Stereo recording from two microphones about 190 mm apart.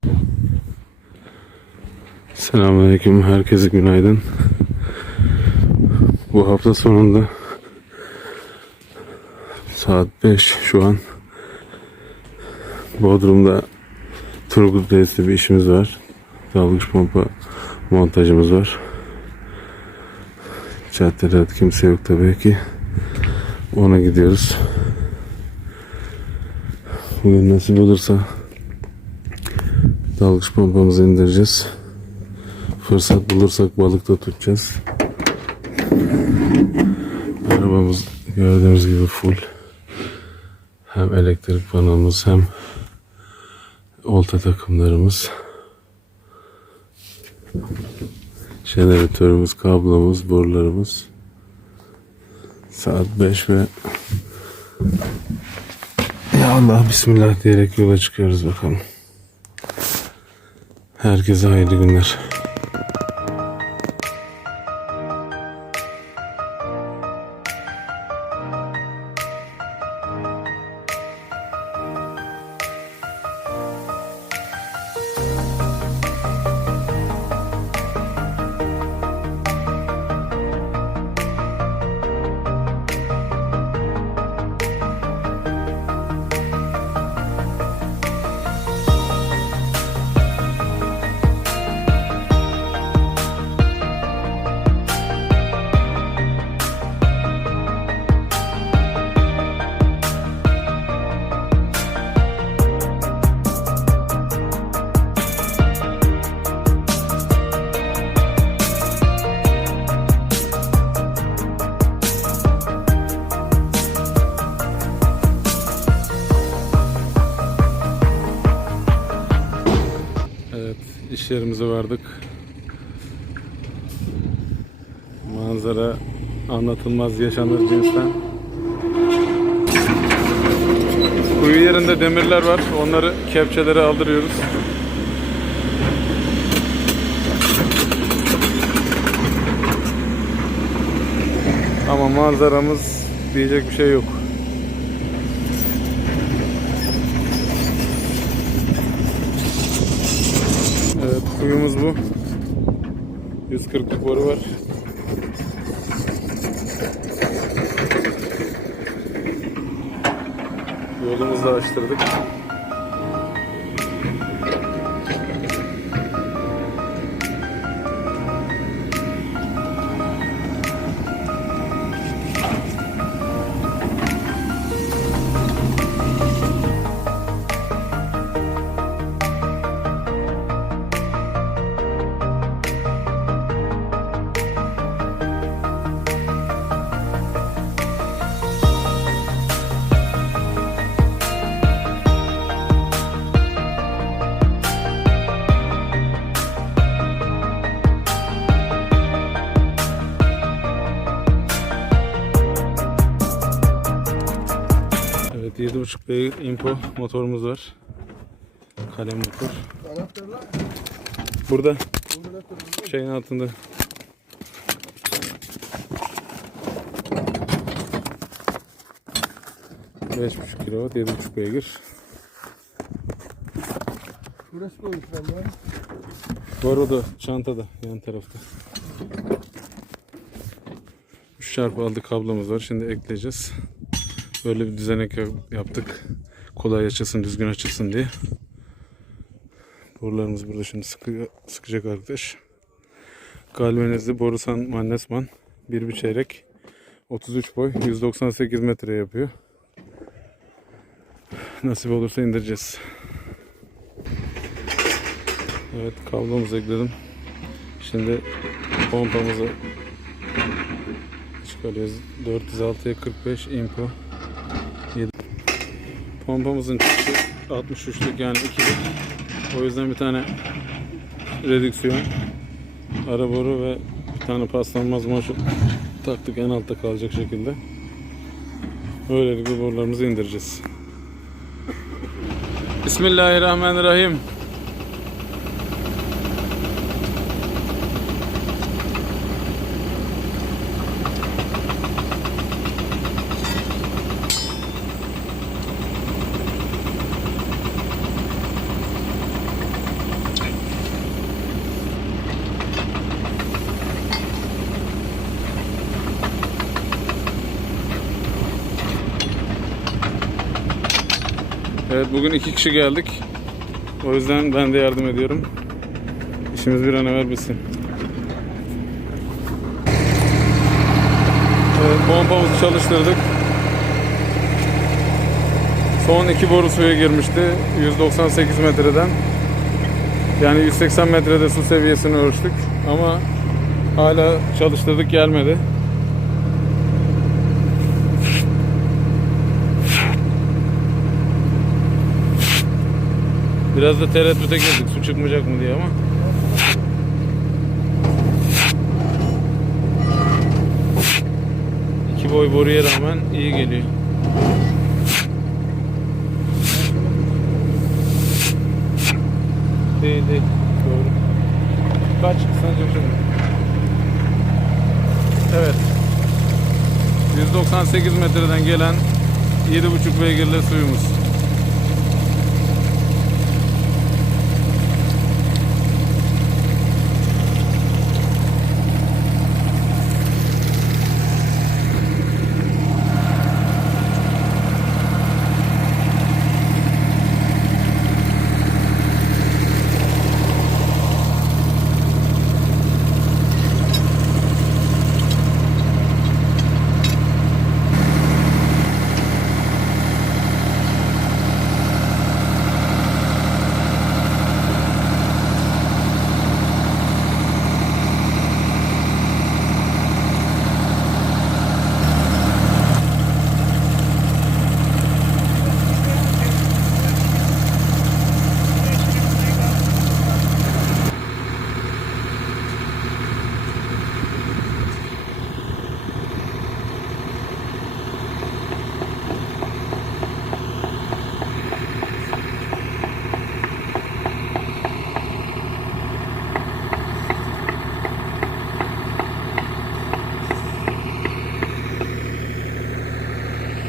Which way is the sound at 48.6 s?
10° left (ahead or behind).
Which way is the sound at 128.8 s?
10° left (ahead or behind).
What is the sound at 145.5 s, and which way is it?
Vehicle, 40° left (ahead or behind).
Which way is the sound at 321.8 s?
Centre (ahead or behind).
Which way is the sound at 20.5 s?
15° left (ahead or behind).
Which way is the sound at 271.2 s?
40° left (ahead or behind).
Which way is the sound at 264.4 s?
25° left (ahead or behind).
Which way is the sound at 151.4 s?
15° left (ahead or behind).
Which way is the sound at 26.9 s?
20° left (ahead or behind).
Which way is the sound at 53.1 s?
30° left (ahead or behind).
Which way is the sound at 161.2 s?
10° left (ahead or behind).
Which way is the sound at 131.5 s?
10° left (ahead or behind).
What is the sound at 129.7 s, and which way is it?
Printer, centre (ahead or behind).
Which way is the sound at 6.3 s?
20° left (ahead or behind).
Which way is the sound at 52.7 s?
15° left (ahead or behind).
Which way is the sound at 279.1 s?
Centre (ahead or behind).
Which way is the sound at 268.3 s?
40° left (ahead or behind).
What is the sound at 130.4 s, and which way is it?
Train, 25° right (ahead or behind).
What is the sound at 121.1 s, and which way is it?
Speech, 10° left (ahead or behind).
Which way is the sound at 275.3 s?
30° left (ahead or behind).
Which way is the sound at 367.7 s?
Centre (ahead or behind).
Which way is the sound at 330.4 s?
10° left (ahead or behind).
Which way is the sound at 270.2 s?
40° left (ahead or behind).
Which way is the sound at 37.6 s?
5° left (ahead or behind).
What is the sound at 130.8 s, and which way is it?
Vehicle, 40° right (ahead or behind).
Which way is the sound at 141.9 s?
5° left (ahead or behind).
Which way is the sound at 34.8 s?
60° left (ahead or behind).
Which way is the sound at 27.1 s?
40° left (ahead or behind).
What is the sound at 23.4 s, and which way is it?
Speech, 20° left (ahead or behind).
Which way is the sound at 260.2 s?
60° left (ahead or behind).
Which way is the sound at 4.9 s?
10° left (ahead or behind).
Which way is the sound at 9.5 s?
10° left (ahead or behind).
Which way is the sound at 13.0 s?
10° left (ahead or behind).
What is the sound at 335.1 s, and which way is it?
Speech, 5° right (ahead or behind).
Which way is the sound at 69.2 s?
Centre (ahead or behind).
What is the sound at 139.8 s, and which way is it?
Vehicle, 10° left (ahead or behind).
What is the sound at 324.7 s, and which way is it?
Vehicle, 50° left (ahead or behind).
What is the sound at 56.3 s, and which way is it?
Speech, 20° left (ahead or behind).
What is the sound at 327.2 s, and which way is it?
Speech, 5° left (ahead or behind).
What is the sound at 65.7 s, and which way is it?
Music, centre (ahead or behind).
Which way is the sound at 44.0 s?
5° left (ahead or behind).